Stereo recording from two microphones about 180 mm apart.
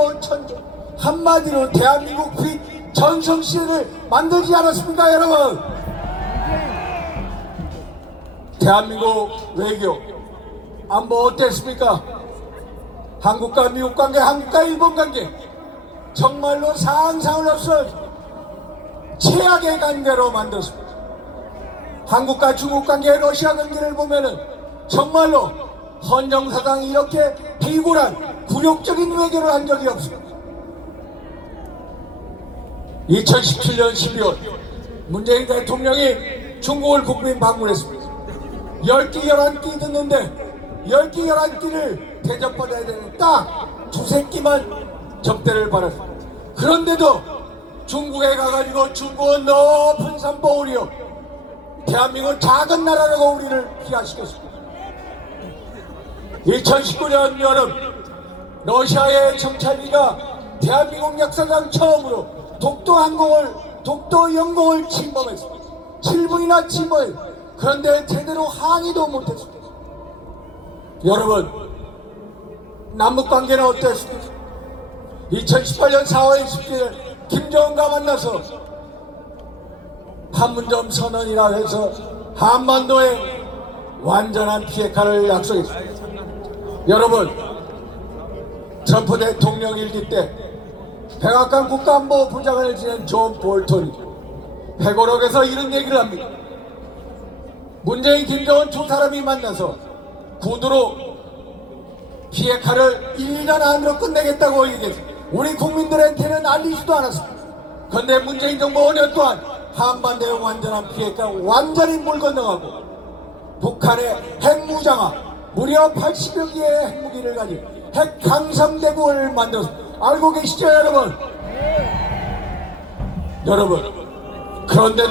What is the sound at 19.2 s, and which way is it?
Speech, 30° right (ahead or behind).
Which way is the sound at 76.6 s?
35° left (ahead or behind).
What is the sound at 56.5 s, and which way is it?
A man's voice, 30° right (ahead or behind).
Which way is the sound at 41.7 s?
30° right (ahead or behind).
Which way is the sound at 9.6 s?
25° right (ahead or behind).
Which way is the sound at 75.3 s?
25° right (ahead or behind).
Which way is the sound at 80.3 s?
30° right (ahead or behind).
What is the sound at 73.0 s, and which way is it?
A man's voice, 25° right (ahead or behind).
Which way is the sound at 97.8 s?
25° right (ahead or behind).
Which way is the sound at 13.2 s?
25° right (ahead or behind).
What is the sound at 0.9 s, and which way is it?
A man's voice, 25° right (ahead or behind).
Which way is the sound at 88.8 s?
25° right (ahead or behind).